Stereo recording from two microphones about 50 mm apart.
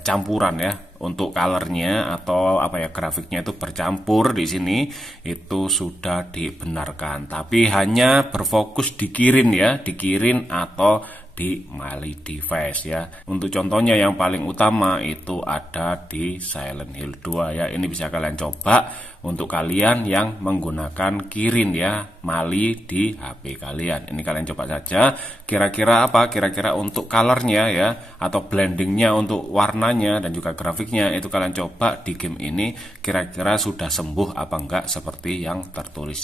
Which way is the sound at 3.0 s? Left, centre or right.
Centre.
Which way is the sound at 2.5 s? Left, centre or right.
Left.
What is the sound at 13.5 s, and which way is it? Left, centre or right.
Speech, centre.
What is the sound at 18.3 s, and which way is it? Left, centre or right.
Speech, centre.